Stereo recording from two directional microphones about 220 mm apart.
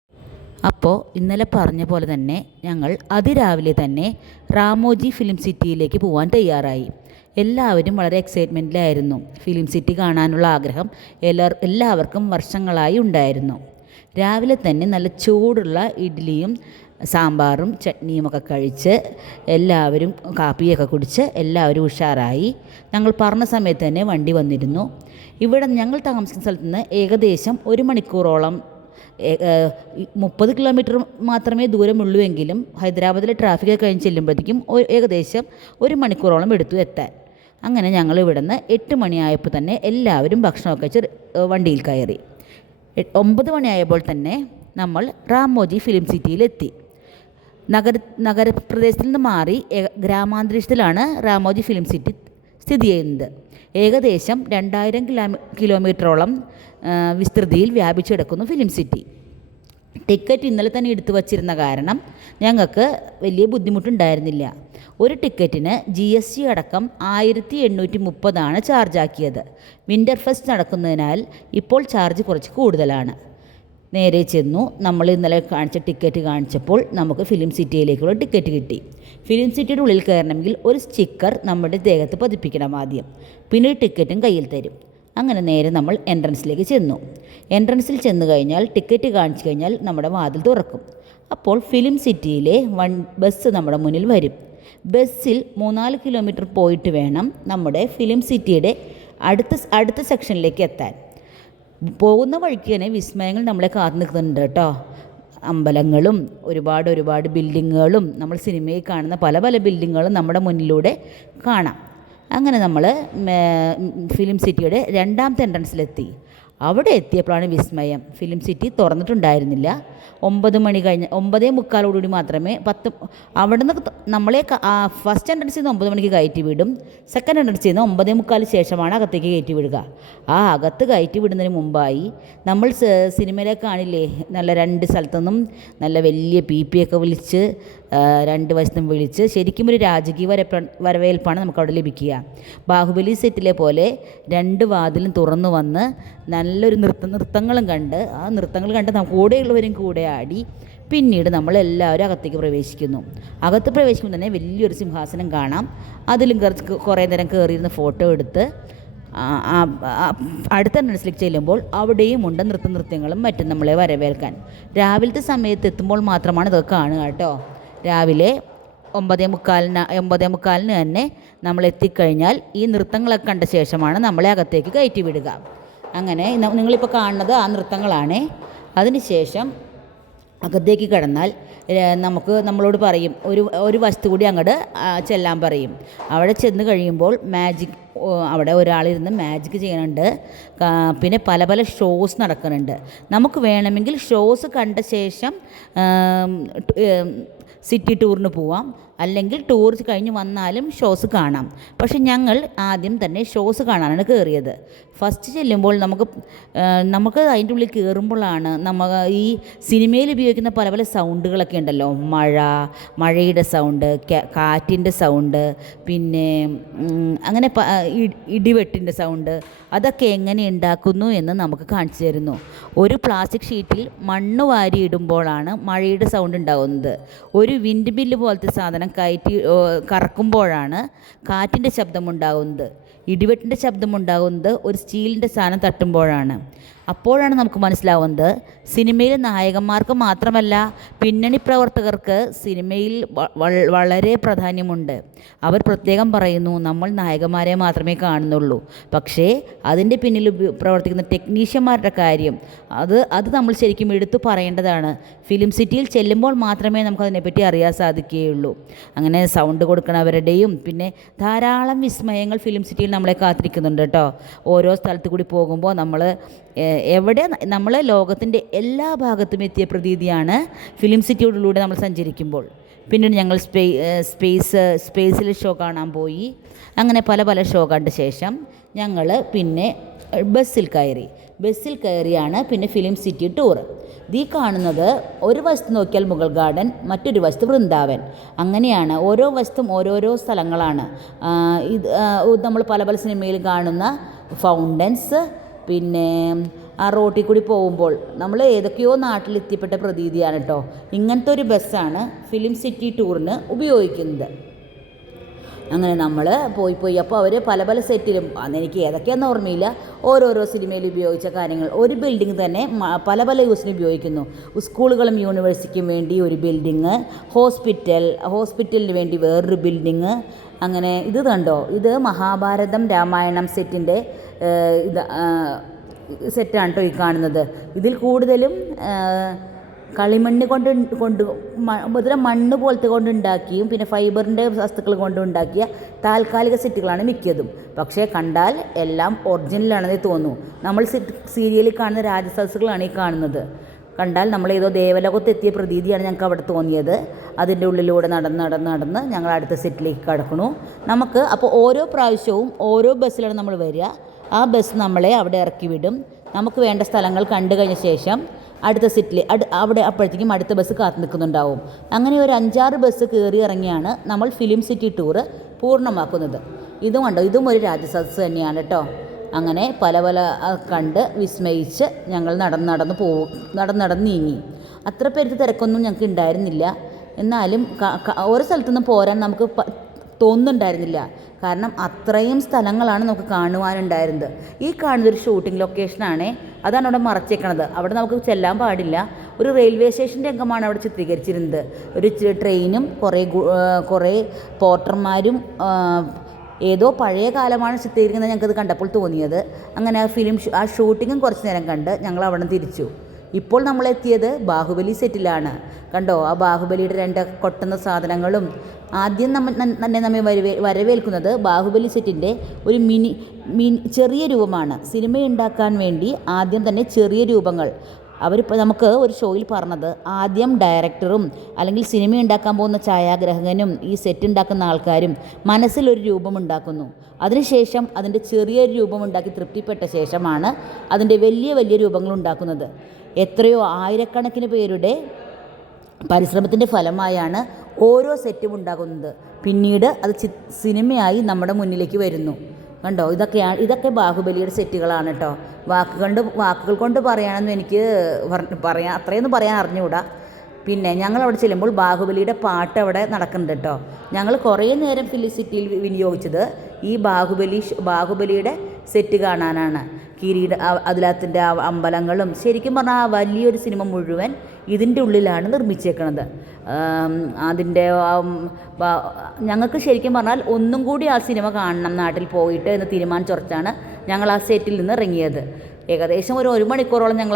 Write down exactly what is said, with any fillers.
അപ്പോൾ ഇന്നലെ പറഞ്ഞ പോലെ തന്നെ ഞങ്ങൾ അതിരാവിലെ തന്നെ റാമോജി ഫിലിം സിറ്റിയിലേക്ക് പോകാൻ തയ്യാറായി. എല്ലാവരും വളരെ എക്സൈറ്റ്മെൻറ്റിലായിരുന്നു. ഫിലിം സിറ്റി കാണാനുള്ള ആഗ്രഹം എല്ലാ എല്ലാവർക്കും വർഷങ്ങളായി ഉണ്ടായിരുന്നു. രാവിലെ തന്നെ നല്ല ചൂടുള്ള ഇഡ്ഡലിയും സാമ്പാറും ചട്നിയുമൊക്കെ കഴിച്ച് എല്ലാവരും കാപ്പിയൊക്കെ കുടിച്ച് എല്ലാവരും ഉഷാറായി. ഞങ്ങൾ പറഞ്ഞ സമയത്ത് തന്നെ വണ്ടി വന്നിരുന്നു. ഇവിടെ ഞങ്ങൾ താമസിക്കുന്ന സ്ഥലത്ത് നിന്ന് ഏകദേശം ഒരു മണിക്കൂറോളം മുപ്പത് കിലോമീറ്റർ മാത്രമേ ദൂരമുള്ളൂ എങ്കിലും ഹൈദരാബാദിലെ ട്രാഫിക്കൊക്കെ കഴിഞ്ഞ് ചെല്ലുമ്പോഴത്തേക്കും ഏകദേശം ഒരു മണിക്കൂറോളം എടുത്തു എത്താൻ. അങ്ങനെ ഞങ്ങൾ ഇവിടെ നിന്ന് എട്ട് മണിയായപ്പോൾ തന്നെ എല്ലാവരും ഭക്ഷണമൊക്കെ കഴിച്ച് വണ്ടിയിൽ കയറി. ഒമ്പത് മണിയായപ്പോൾ തന്നെ നമ്മൾ റാമോജി ഫിലിം സിറ്റിയിലെത്തി. നഗര നഗരപ്രദേശത്തിൽ നിന്ന് മാറി ഗ്രാമാന്തരീക്ഷത്തിലാണ് റാമോജി ഫിലിം സിറ്റി സ്ഥിതി ചെയ്യുന്നത്. ഏകദേശം രണ്ടായിരം കിലോ കിലോമീറ്ററോളം വിസ്തൃതിയിൽ വ്യാപിച്ചെടുക്കുന്നു ഫിലിം സിറ്റി. ടിക്കറ്റ് ഇന്നലെ തന്നെ എടുത്തു വച്ചിരുന്ന കാരണം ഞങ്ങൾക്ക് വലിയ ബുദ്ധിമുട്ടുണ്ടായിരുന്നില്ല. ഒരു ടിക്കറ്റിന് ജി എസ് ടി അടക്കം ആയിരത്തി എണ്ണൂറ്റി മുപ്പതാണ് ചാർജാക്കിയത്. വിൻ്റർ ഫെസ്റ്റ് നടക്കുന്നതിനാൽ ഇപ്പോൾ ചാർജ് കുറച്ച് കൂടുതലാണ്. നേരെ ചെന്നു. നമ്മൾ ഇന്നലെ കാണിച്ച ടിക്കറ്റ് കാണിച്ചപ്പോൾ നമുക്ക് ഫിലിം സിറ്റിയിലേക്കുള്ള ടിക്കറ്റ് കിട്ടി. ഫിലിം സിറ്റിയുടെ ഉള്ളിൽ കയറണമെങ്കിൽ ഒരു സ്റ്റിക്കർ നമ്മുടെ ദേഹത്ത് പതിപ്പിക്കണം ആദ്യം, പിന്നെ ടിക്കറ്റും കയ്യിൽ തരും. അങ്ങനെ നേരെ നമ്മൾ എൻട്രൻസിലേക്ക് ചെന്നു. എൻട്രൻസിൽ ചെന്ന് കഴിഞ്ഞാൽ ടിക്കറ്റ് കാണിച്ചു കഴിഞ്ഞാൽ നമ്മുടെ വാതിൽ തുറക്കും. അപ്പോൾ ഫിലിം സിറ്റിയിലെ വൺ ബസ് നമ്മുടെ മുന്നിൽ വരും. ബസ്സിൽ മൂന്നാല് കിലോമീറ്റർ പോയിട്ട് വേണം നമ്മുടെ ഫിലിം സിറ്റിയുടെ അടുത്ത അടുത്ത സെക്ഷനിലേക്ക് എത്താൻ. പോകുന്ന വഴിക്ക് തന്നെ വിസ്മയങ്ങൾ നമ്മളെ കാത്തു നിൽക്കുന്നുണ്ട് കേട്ടോ. അമ്പലങ്ങളും ഒരുപാട് ഒരുപാട് ബിൽഡിങ്ങുകളും നമ്മൾ സിനിമയിൽ കാണുന്ന പല പല ബിൽഡിങ്ങുകളും നമ്മുടെ മുന്നിലൂടെ കാണാം. അങ്ങനെ നമ്മൾ ഫിലിം സിറ്റിയുടെ രണ്ടാമത്തെ എൻട്രൻസിലെത്തി. അവിടെ എത്തിയപ്പോഴാണ് വിസ്മയം. Film city തുറന്നിട്ടുണ്ടായിരുന്നില്ല. ഒമ്പത് മണി കഴിഞ്ഞ് ഒമ്പതേ മുക്കാലോടുകൂടി മാത്രമേ പത്ത് അവിടെ നിന്ന് നമ്മളെ ഫസ്റ്റ് എൻട്രൻസിൽ നിന്ന് ഒമ്പത് മണിക്ക് കയറ്റി വിടും. സെക്കൻഡ് എൻട്രൻസിൽ നിന്ന് ഒമ്പതേ മുക്കാൽ ശേഷമാണ് അകത്തേക്ക് കയറ്റി വിടുക. ആ അകത്ത് കയറ്റി വിടുന്നതിന് മുമ്പായി നമ്മൾ സിനിമയിലേക്ക് കാണില്ലേ, നല്ല രണ്ട് സ്ഥലത്തുനിന്നും നല്ല വലിയ പി പി ഒക്കെ വിളിച്ച് രണ്ട് വശത്തും വിളിച്ച് ശരിക്കും ഒരു രാജകീയ വരപ്പ വരവേൽപ്പാണ് നമുക്കവിടെ ലഭിക്കുക. ബാഹുബലി സെറ്റിലെ പോലെ രണ്ട് വാതിലും തുറന്നു വന്ന് നല്ലൊരു നൃത്ത നൃത്തങ്ങളും കണ്ട് ആ നൃത്തങ്ങൾ കണ്ട് നമുക്ക് കൂടെയുള്ളവരും കൂടെ ആടി പിന്നീട് നമ്മളെല്ലാവരും അകത്തേക്ക് പ്രവേശിക്കുന്നു. അകത്ത് പ്രവേശിക്കുമ്പോൾ തന്നെ വലിയൊരു സിംഹാസനം കാണാം. അതിലും കുറച്ച് കുറേ നേരം കയറിയിരുന്ന് ഫോട്ടോ എടുത്ത് അടുത്ത എൻട്രൻസിലേക്ക് ചെല്ലുമ്പോൾ അവിടെയും ഉണ്ട് നൃത്ത നൃത്യങ്ങളും മറ്റും നമ്മളെ വരവേൽക്കാൻ. രാവിലത്തെ സമയത്ത് എത്തുമ്പോൾ മാത്രമാണ് ഇതൊക്കെ കാണുക കേട്ടോ. രാവിലെ ഒമ്പതേ മുക്കാലിന് ഒമ്പതേ മുക്കാലിന് തന്നെ നമ്മൾ എത്തിക്കഴിഞ്ഞാൽ ഈ നൃത്തങ്ങളൊക്കെ കണ്ട ശേഷമാണ് നമ്മളെ അകത്തേക്ക് കയറ്റി വിടുക. അങ്ങനെ നിങ്ങളിപ്പോൾ കാണുന്നത് ആ നൃത്തങ്ങളാണ്. അതിനുശേഷം അകത്തേക്ക് കടന്നാൽ നമുക്ക് നമ്മളോട് പറയും ഒരു ഒരു വസ്തു കൂടി അങ്ങോട്ട് ചെല്ലാൻ പറയും. അവിടെ ചെന്ന് കഴിയുമ്പോൾ മാജിക് അവിടെ ഒരാളിരുന്ന് മാജിക് ചെയ്യുന്നുണ്ട്. പിന്നെ പല പല ഷോസ് നടക്കുന്നുണ്ട്. നമുക്ക് വേണമെങ്കിൽ ഷോസ് കണ്ട ശേഷം സിറ്റി ടൂറിന് പോവാം, അല്ലെങ്കിൽ ടൂർ കഴിഞ്ഞ് വന്നാലും ഷോസ് കാണാം. പക്ഷെ ഞങ്ങൾ ആദ്യം തന്നെ ഷോസ് കാണാനാണ് കയറിയത്. ഫസ്റ്റ് ചെല്ലുമ്പോൾ നമുക്ക് നമുക്ക് അതിൻ്റെ ഉള്ളിൽ കയറുമ്പോഴാണ് നമ്മൾ ഈ സിനിമയിൽ ഉപയോഗിക്കുന്ന പല പല സൗണ്ടുകളൊക്കെ ഉണ്ടല്ലോ. മഴ മഴയുടെ സൗണ്ട്, കാറ്റിൻ്റെ സൗണ്ട്, പിന്നെ അങ്ങനെ ഇടിവെട്ടിൻ്റെ സൗണ്ട്, അതൊക്കെ എങ്ങനെ ഉണ്ടാക്കുന്നു എന്ന് നമുക്ക് കാണിച്ചു തരുന്നു. ഒരു പ്ലാസ്റ്റിക് ഷീറ്റിൽ മണ്ണ് വാരി ഇടുമ്പോഴാണ് മഴയുടെ സൗണ്ട് ഉണ്ടാകുന്നത്. ഒരു വിൻഡ് മില്ല് പോലത്തെ സാധനം കയറ്റി കറക്കുമ്പോഴാണ് കാറ്റിൻ്റെ ശബ്ദമുണ്ടാകുന്നത്. ഇടിവെട്ടിൻ്റെ ശബ്ദമുണ്ടാകുന്നത് ഒരു സ്റ്റീലിൻ്റെ സാധനം തട്ടുമ്പോഴാണ്. അപ്പോഴാണ് നമുക്ക് മനസ്സിലാവുന്നത് സിനിമയിലെ നായകന്മാർക്ക് മാത്രമല്ല പിന്നണി പ്രവർത്തകർക്ക് സിനിമയിൽ വളരെ പ്രാധാന്യമുണ്ട്. അവർ പ്രത്യേകം പറയുന്നു, നമ്മൾ നായകന്മാരെ മാത്രമേ കാണുന്നുള്ളൂ, പക്ഷേ അതിൻ്റെ പിന്നിൽ പ്രവർത്തിക്കുന്ന ടെക്നീഷ്യന്മാരുടെ കാര്യം അത് അത് നമ്മൾ ശരിക്കും എടുത്തു പറയേണ്ടതാണ്. ഫിലിം സിറ്റിയിൽ ചെല്ലുമ്പോൾ മാത്രമേ നമുക്കതിനെപ്പറ്റി അറിയാൻ സാധിക്കുകയുള്ളൂ. അങ്ങനെ സൗണ്ട് കൊടുക്കണവരുടെയും പിന്നെ ധാരാളം വിസ്മയങ്ങൾ ഫിലിം സിറ്റിയിൽ നമ്മളെ കാത്തിരിക്കുന്നുണ്ട് കേട്ടോ. ഓരോ സ്ഥലത്ത് കൂടി പോകുമ്പോൾ നമ്മൾ എവിടെ നമ്മൾ ലോകത്തിൻ്റെ എല്ലാ ഭാഗത്തും എത്തിയ പ്രതീതിയാണ് ഫിലിം സിറ്റിയോടിലൂടെ നമ്മൾ സഞ്ചരിക്കുമ്പോൾ. പിന്നീട് ഞങ്ങൾ സ്പേ സ്പേസ് സ്പേസിൽ ഷോ കാണാൻ പോയി. അങ്ങനെ പല പല ഷോ കണ്ട ശേഷം ഞങ്ങൾ പിന്നെ ബസ്സിൽ കയറി ബസ്സിൽ കയറിയാണ് പിന്നെ ഫിലിം സിറ്റി ടൂർ. ഈ കാണുന്നത് ഒരു വശത്ത് നോക്കിയാൽ മുഗൾ ഗാർഡൻ, മറ്റൊരു വശത്ത് വൃന്ദാവൻ. അങ്ങനെയാണ് ഓരോ വശത്തും ഓരോരോ സ്ഥലങ്ങളാണ്. ഇത് നമ്മൾ പല പല സിനിമയിൽ കാണുന്ന ഫൗണ്ടൻസ്, പിന്നെ ആ റോട്ടിൽ കൂടി പോകുമ്പോൾ നമ്മൾ ഏതൊക്കെയോ നാട്ടിലെത്തിപ്പെട്ട പ്രതീതിയാണ് കേട്ടോ. ഇങ്ങനത്തെ ഒരു ബസ്സാണ് ഫിലിം സിറ്റി ടൂറിന് ഉപയോഗിക്കുന്നത്. അങ്ങനെ നമ്മൾ പോയി പോയി അപ്പോൾ അവർ പല പല സെറ്റിലും, അന്ന് എനിക്ക് ഏതൊക്കെയാണെന്ന് ഓർമ്മയില്ല, ഓരോരോ സിനിമയിൽ ഉപയോഗിച്ച കാര്യങ്ങൾ. ഒരു ബിൽഡിംഗ് തന്നെ പല പല യൂസിന് ഉപയോഗിക്കുന്നു. സ്കൂളുകളും യൂണിവേഴ്സിറ്റിക്കും വേണ്ടി ഒരു ബിൽഡിങ്, ഹോസ്പിറ്റൽ ഹോസ്പിറ്റലിന് വേണ്ടി വേറൊരു ബിൽഡിങ്. അങ്ങനെ ഇത് കണ്ടോ, ഇത് മഹാഭാരതം രാമായണം സെറ്റിൻ്റെ ഇത് സെറ്റാണ് കേട്ടോ ഈ കാണുന്നത്. ഇതിൽ കൂടുതലും കളിമണ്ണ് കൊണ്ട് കൊണ്ട് മുതല മണ്ണ് പോലത്തെ കൊണ്ടുണ്ടാക്കിയും പിന്നെ ഫൈബറിൻ്റെ വസ്തുക്കൾ കൊണ്ടുണ്ടാക്കിയ താൽക്കാലിക സെറ്റുകളാണ് മിക്കതും. പക്ഷേ കണ്ടാൽ എല്ലാം ഒറിജിനലാണെന്നേ തോന്നുന്നു. നമ്മൾ സീരിയലിൽ കാണുന്ന രാജസദസ്സുകളാണ് ഈ കാണുന്നത്. കണ്ടാൽ നമ്മളേതോ ദേവലോകത്തെത്തിയ പ്രതീതിയാണ് ഞങ്ങൾക്ക് അവിടെ തോന്നിയത്. അതിൻ്റെ ഉള്ളിലൂടെ നടന്ന് നടന്ന് നടന്ന് ഞങ്ങൾ അടുത്ത സെറ്റിലേക്ക് കടക്കണു. നമുക്ക് അപ്പോൾ ഓരോ പ്രാവശ്യവും ഓരോ ബസ്സിലാണ് നമ്മൾ വരിക. ആ ബസ് നമ്മളെ അവിടെ ഇറക്കി വിടും. നമുക്ക് വേണ്ട സ്ഥലങ്ങൾ കണ്ടു കഴിഞ്ഞ ശേഷം അടുത്ത സെറ്റിൽ അട് അവിടെ അപ്പോഴത്തേക്കും അടുത്ത ബസ് കാത്തു നിൽക്കുന്നുണ്ടാവും. അങ്ങനെ ഒരു അഞ്ചാറ് ബസ് കയറി ഇറങ്ങിയാണ് നമ്മൾ ഫിലിം സിറ്റി ടൂറ് പൂർണ്ണമാക്കുന്നത്. ഇതും കണ്ടോ, ഇതും ഒരു രാജസദസ്സ് തന്നെയാണ് കേട്ടോ. അങ്ങനെ പല പല കണ്ട് വിസ്മയിച്ച് ഞങ്ങൾ നടന്ന് നടന്ന് പോകും നടന്ന് നടന്ന് നീങ്ങി. അത്ര പേർക്ക് തിരക്കൊന്നും ഞങ്ങൾക്ക് ഉണ്ടായിരുന്നില്ല. എന്നാലും ഓരോ സ്ഥലത്തുനിന്നും പോരാൻ നമുക്ക് തോന്നുന്നുണ്ടായിരുന്നില്ല. കാരണം അത്രയും സ്ഥലങ്ങളാണ് നമുക്ക് കാണുവാനുണ്ടായിരുന്നത്. ഈ കാണുന്നതൊരു ഷൂട്ടിംഗ് ലൊക്കേഷനാണ്. അതാണ് അവിടെ മറച്ചേക്കണത്. അവിടെ നമുക്ക് ചെല്ലാൻ പാടില്ല. ഒരു റെയിൽവേ സ്റ്റേഷൻ്റെ അംഗമാണ് അവിടെ ചിത്രീകരിച്ചിരുന്നത്. ഒരു ട്രെയിനും കുറേ കുറേ പോർട്ടർമാരും ഏതോ പഴയ കാലമാണ് ചിത്രീകരിക്കുന്നത് ഞങ്ങൾക്കത് കണ്ടപ്പോൾ തോന്നിയത്. അങ്ങനെ ആ ഫിലിം ആ ഷൂട്ടിങ്ങും കുറച്ച് നേരം കണ്ട് ഞങ്ങൾ അവിടെ നിന്ന് തിരിച്ചു. ഇപ്പോൾ നമ്മളെത്തിയത് ബാഹുബലി സെറ്റിലാണ്. കണ്ടോ, ആ ബാഹുബലിയുടെ രണ്ട് കൊട്ടുന്ന സാധനങ്ങളും. ആദ്യം നമ്മ തന്നെ നമ്മെ വരവേ വരവേൽക്കുന്നത് ബാഹുബലി സെറ്റിൻ്റെ ഒരു മിനി മിനി ചെറിയ രൂപമാണ്. സിനിമയുണ്ടാക്കാൻ വേണ്ടി ആദ്യം തന്നെ ചെറിയ രൂപങ്ങൾ അവരിപ്പോൾ നമുക്ക് ഒരു ഷോയിൽ പറഞ്ഞത്, ആദ്യം ഡയറക്ടറും അല്ലെങ്കിൽ സിനിമ ഉണ്ടാക്കാൻ പോകുന്ന ഛായാഗ്രഹകനും ഈ സെറ്റ് ഉണ്ടാക്കുന്ന ആൾക്കാരും മനസ്സിലൊരു രൂപമുണ്ടാക്കുന്നു. അതിനുശേഷം അതിൻ്റെ ചെറിയൊരു രൂപമുണ്ടാക്കി തൃപ്തിപ്പെട്ട ശേഷമാണ് അതിൻ്റെ വലിയ വലിയ രൂപങ്ങൾ ഉണ്ടാക്കുന്നത്. എത്രയോ ആയിരക്കണക്കിന് പേരുടെ പരിശ്രമത്തിൻ്റെ ഫലമായാണ് ഓരോ സെറ്റും ഉണ്ടാകുന്നത്. പിന്നീട് അത് ചി സിനിമയായി നമ്മുടെ മുന്നിലേക്ക് വരുന്നു. കണ്ടോ, ഇതൊക്കെയാണ് ഇതൊക്കെ ബാഹുബലിയുടെ സെറ്റുകളാണ് കേട്ടോ. വാക്കുകൾ വാക്കുകൾ കൊണ്ട് പറയാനൊന്നും എനിക്ക് പറയാൻ അത്രയൊന്നും പറയാൻ അറിഞ്ഞുകൂടാ. പിന്നെ ഞങ്ങളവിടെ ചെല്ലുമ്പോൾ ബാഹുബലിയുടെ പാട്ട് അവിടെ നടക്കുന്നുണ്ട് കേട്ടോ. ഞങ്ങൾ കുറേ നേരം ഫിലിം സിറ്റിയിൽ വിനിയോഗിച്ചത് ഈ ബാഹുബലി ബാഹുബലിയുടെ സെറ്റ് കാണാനാണ്. കിരീട അതിലത്തിൻ്റെ അമ്പലങ്ങളും ശരിക്കും പറഞ്ഞാൽ ആ വലിയൊരു സിനിമ മുഴുവൻ ഇതിൻ്റെ ഉള്ളിലാണ് നിർമ്മിച്ചേക്കുന്നത്. അതിൻ്റെ ഞങ്ങൾക്ക് ശരിക്കും പറഞ്ഞാൽ ഒന്നും കൂടി ആ സിനിമ കാണണം നാട്ടിൽ പോയിട്ട് എന്ന് തീരുമാനിച്ചുറച്ചാണ് ഞങ്ങൾ ആ സെറ്റിൽ നിന്ന് ഇറങ്ങിയത്. ഏകദേശം ഒരു ഒരു മണിക്കൂറോളം ഞങ്ങൾ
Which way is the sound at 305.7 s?
25° right (ahead or behind).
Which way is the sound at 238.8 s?
45° right (ahead or behind).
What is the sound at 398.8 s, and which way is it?
A woman's voice, 5° left (ahead or behind).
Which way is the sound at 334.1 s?
20° right (ahead or behind).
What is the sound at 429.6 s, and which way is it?
A woman's voice, 25° right (ahead or behind).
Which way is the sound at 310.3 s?
20° right (ahead or behind).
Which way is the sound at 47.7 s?
45° right (ahead or behind).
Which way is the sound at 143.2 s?
40° right (ahead or behind).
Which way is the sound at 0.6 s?
45° right (ahead or behind).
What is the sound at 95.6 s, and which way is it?
A man's voice, 30° right (ahead or behind).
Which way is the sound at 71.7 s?
35° right (ahead or behind).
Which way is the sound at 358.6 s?
25° right (ahead or behind).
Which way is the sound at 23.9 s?
35° right (ahead or behind).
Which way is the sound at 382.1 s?
20° right (ahead or behind).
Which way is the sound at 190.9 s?
40° right (ahead or behind).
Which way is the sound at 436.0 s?
25° right (ahead or behind).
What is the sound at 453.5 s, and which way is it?
A woman's voice, 10° right (ahead or behind).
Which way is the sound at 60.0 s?
35° right (ahead or behind).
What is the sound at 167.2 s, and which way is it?
A woman's voice, 35° right (ahead or behind).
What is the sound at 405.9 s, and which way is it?
A woman's voice, 15° right (ahead or behind).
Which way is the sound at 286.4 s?
25° right (ahead or behind).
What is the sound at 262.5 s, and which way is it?
A woman's voice, 40° right (ahead or behind).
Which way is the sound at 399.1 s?
15° right (ahead or behind).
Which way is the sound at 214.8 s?
40° right (ahead or behind).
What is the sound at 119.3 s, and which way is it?
Speech, 35° right (ahead or behind).